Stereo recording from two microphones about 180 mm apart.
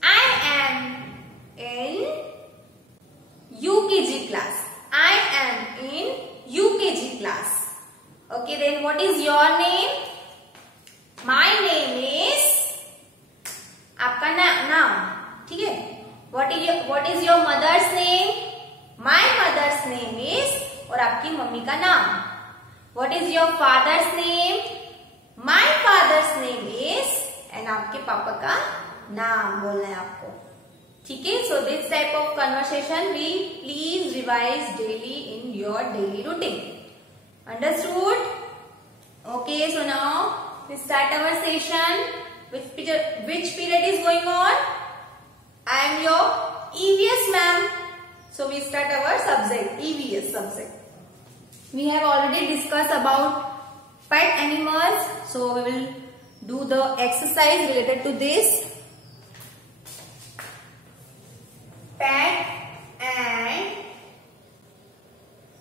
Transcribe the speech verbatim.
I am in U K G class. I am in U K G class. Okay, then what is your name? My name is, आपका नाम, ठीक है? What is your What is your mother's name? My mother's name is, और आपकी mummy का नाम. What is your father's name? My father's name is, and आपके पापा का नाम बोलना है आपको. ठीक है? So this type of conversation we please revise daily in your daily routine. Understood? Okay, so now we start our session. Which period, which period is going on? I am your E V S ma'am. So we start our subject, E V S subject. We have already discussed about pet animals. So we will do the exercise related to this. Pet and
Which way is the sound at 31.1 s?
5° right (ahead or behind).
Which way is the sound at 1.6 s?
Centre (ahead or behind).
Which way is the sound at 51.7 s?
25° right (ahead or behind).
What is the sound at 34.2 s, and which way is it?
A woman's voice, centre (ahead or behind).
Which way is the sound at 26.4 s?
Centre (ahead or behind).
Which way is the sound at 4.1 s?
Centre (ahead or behind).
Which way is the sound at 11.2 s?
5° right (ahead or behind).